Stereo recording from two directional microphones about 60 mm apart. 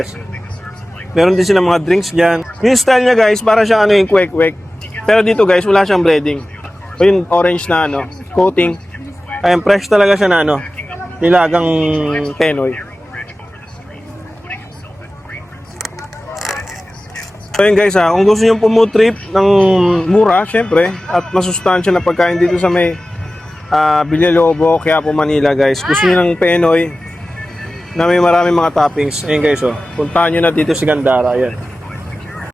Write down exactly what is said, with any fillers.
Meron din sila mga drinks dyan. Yung style niya guys, para siyang ano yung kwek-kwek. Pero dito guys, wala siyang breading. O yung orange na ano, coating. Ayun, fresh talaga siya na ano, nilagang Penoy. So yun guys ha, kung gusto nyo po mo trip ng mura, syempre, at masustansya na pagkain dito sa may uh, Villalobo, Quiapo, Manila guys. Gusto nyo ng Penoy na may maraming mga toppings. Ayun guys, oh, puntahan nyo na dito si Gandara. Ayan.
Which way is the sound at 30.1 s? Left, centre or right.
Left.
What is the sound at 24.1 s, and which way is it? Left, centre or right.
Speech, left.